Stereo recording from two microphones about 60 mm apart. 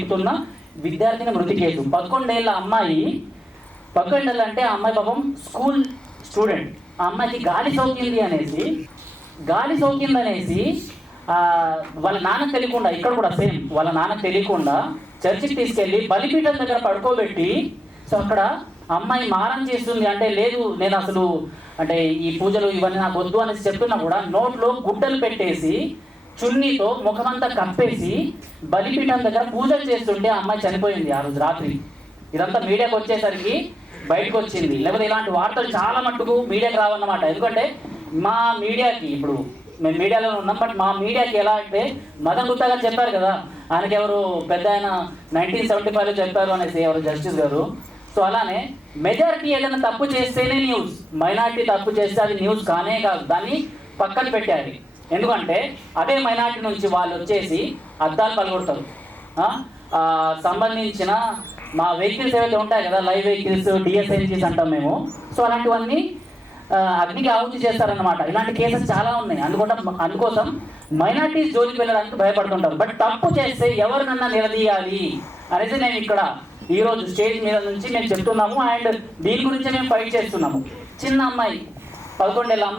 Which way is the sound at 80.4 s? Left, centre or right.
Right.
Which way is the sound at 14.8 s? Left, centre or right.
Centre.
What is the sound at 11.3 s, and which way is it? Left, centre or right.
Speech, centre.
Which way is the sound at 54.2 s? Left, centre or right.
Centre.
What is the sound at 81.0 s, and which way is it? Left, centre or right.
A man's voice, centre.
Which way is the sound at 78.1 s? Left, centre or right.
Centre.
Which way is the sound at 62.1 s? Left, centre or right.
Centre.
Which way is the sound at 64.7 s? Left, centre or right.
Centre.